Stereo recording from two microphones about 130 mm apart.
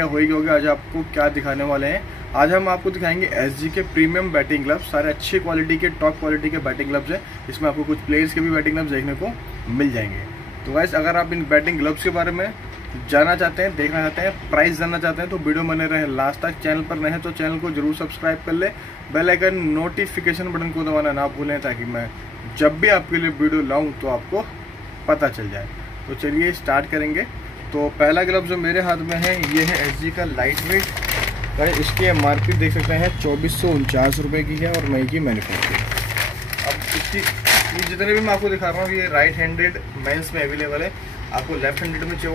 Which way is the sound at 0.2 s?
25° right (ahead or behind).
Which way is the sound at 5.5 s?
25° right (ahead or behind).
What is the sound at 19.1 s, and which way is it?
Speech, 25° right (ahead or behind).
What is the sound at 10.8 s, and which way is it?
Speech, 20° right (ahead or behind).